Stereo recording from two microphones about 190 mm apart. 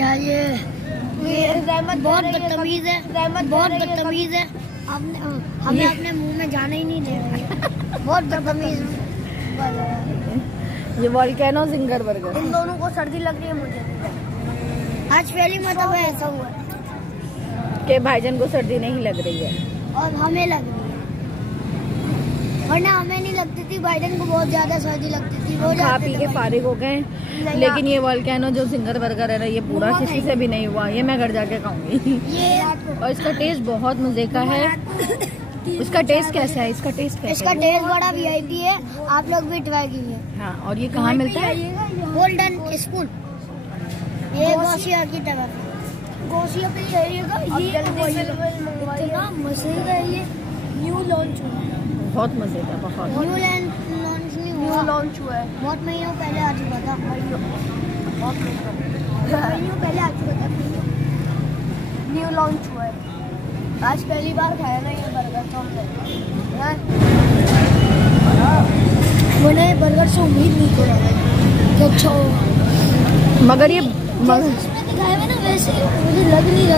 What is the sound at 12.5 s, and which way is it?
Speech, 10° left (ahead or behind).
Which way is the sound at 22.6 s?
25° right (ahead or behind).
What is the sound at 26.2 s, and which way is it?
A woman's voice, 10° right (ahead or behind).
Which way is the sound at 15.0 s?
40° right (ahead or behind).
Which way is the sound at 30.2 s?
5° right (ahead or behind).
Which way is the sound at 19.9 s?
30° right (ahead or behind).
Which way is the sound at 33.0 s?
Centre (ahead or behind).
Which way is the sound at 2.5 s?
70° right (ahead or behind).